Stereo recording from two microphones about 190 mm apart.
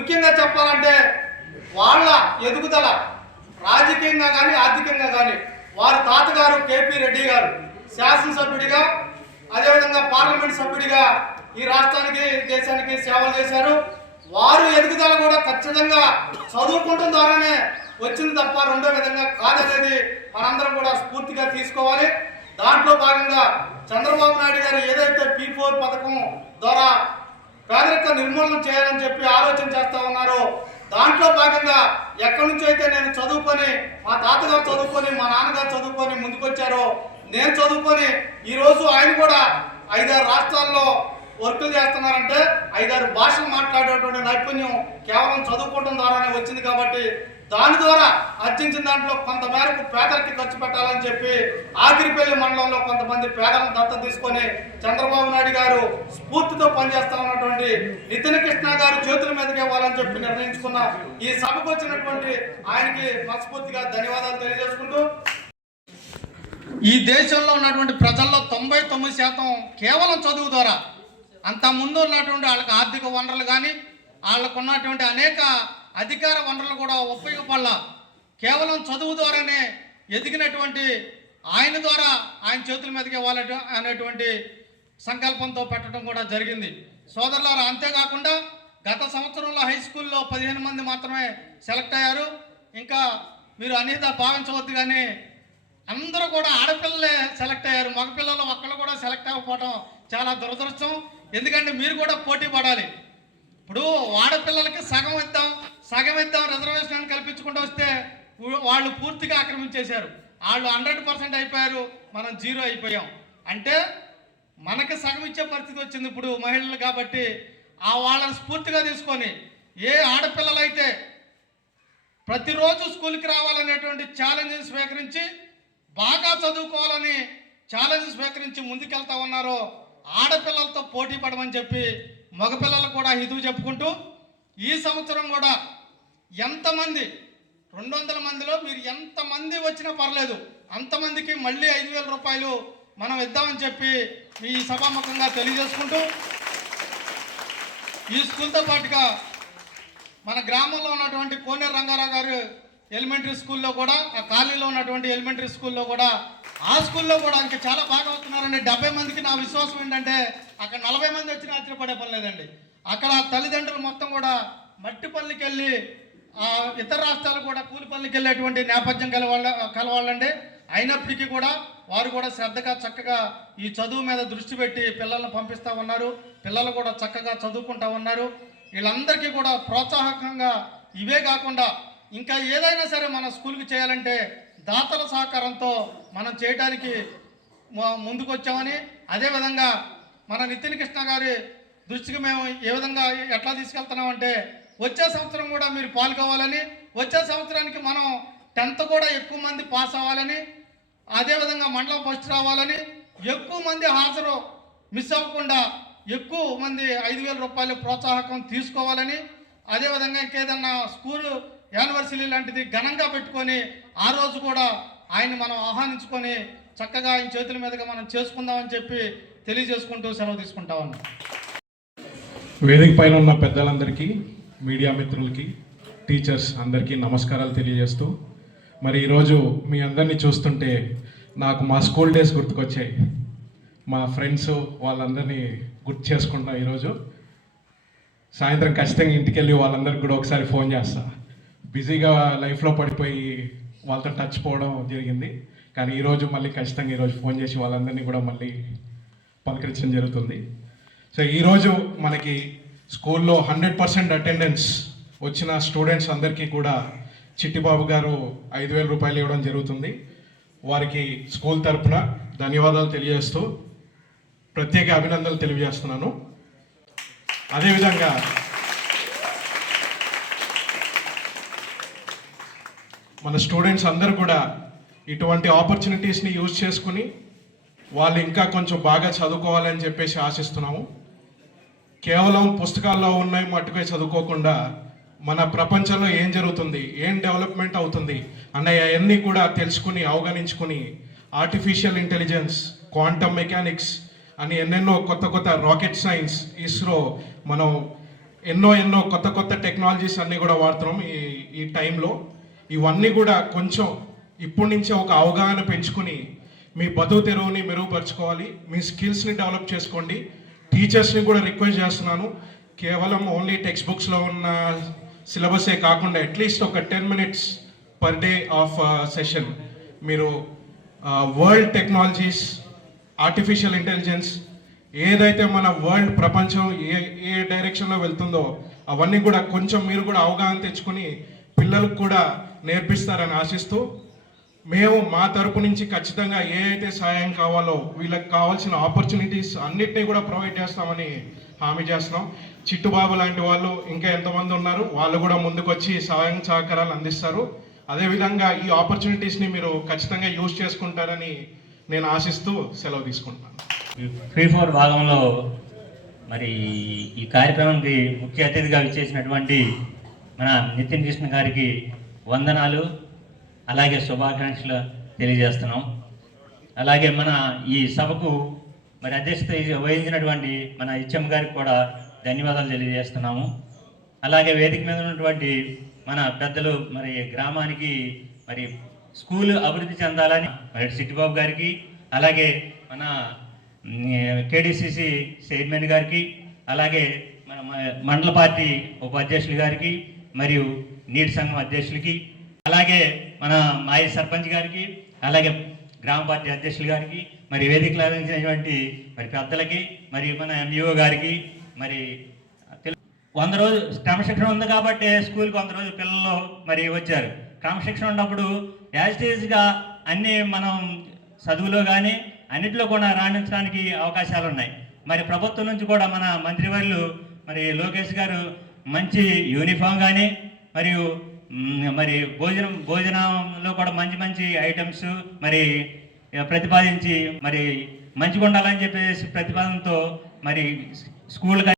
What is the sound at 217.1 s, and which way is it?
A man's voice, 70° right (ahead or behind).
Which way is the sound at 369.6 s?
50° right (ahead or behind).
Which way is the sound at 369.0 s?
75° right (ahead or behind).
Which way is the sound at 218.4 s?
40° right (ahead or behind).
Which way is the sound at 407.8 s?
45° right (ahead or behind).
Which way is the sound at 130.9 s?
40° right (ahead or behind).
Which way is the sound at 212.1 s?
70° right (ahead or behind).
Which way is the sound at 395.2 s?
65° right (ahead or behind).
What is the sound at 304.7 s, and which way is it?
A man's voice, 45° right (ahead or behind).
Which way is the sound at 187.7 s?
40° right (ahead or behind).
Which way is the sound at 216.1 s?
40° right (ahead or behind).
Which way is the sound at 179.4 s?
70° right (ahead or behind).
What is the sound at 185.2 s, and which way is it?
Speech, 40° right (ahead or behind).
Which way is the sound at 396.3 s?
50° right (ahead or behind).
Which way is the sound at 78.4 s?
50° right (ahead or behind).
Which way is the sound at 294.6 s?
45° right (ahead or behind).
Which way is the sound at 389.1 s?
50° right (ahead or behind).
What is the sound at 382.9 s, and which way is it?
A man's voice, 60° right (ahead or behind).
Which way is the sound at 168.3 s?
40° right (ahead or behind).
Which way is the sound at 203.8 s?
40° right (ahead or behind).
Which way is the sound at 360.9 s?
50° right (ahead or behind).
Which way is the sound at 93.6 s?
55° right (ahead or behind).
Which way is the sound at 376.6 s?
65° right (ahead or behind).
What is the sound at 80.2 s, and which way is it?
A man's voice, 50° right (ahead or behind).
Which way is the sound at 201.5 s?
40° right (ahead or behind).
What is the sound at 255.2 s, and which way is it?
A man's voice, 45° right (ahead or behind).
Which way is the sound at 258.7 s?
40° right (ahead or behind).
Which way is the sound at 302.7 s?
40° right (ahead or behind).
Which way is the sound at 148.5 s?
40° right (ahead or behind).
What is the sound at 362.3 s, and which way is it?
A man's voice, 50° right (ahead or behind).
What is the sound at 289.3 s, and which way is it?
A man's voice, 40° right (ahead or behind).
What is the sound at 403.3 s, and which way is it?
A man's voice, 45° right (ahead or behind).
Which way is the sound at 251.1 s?
50° right (ahead or behind).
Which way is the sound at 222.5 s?
60° right (ahead or behind).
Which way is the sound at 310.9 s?
45° right (ahead or behind).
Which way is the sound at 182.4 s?
70° right (ahead or behind).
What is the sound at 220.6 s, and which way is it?
A man's voice, 55° right (ahead or behind).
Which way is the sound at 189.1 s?
40° right (ahead or behind).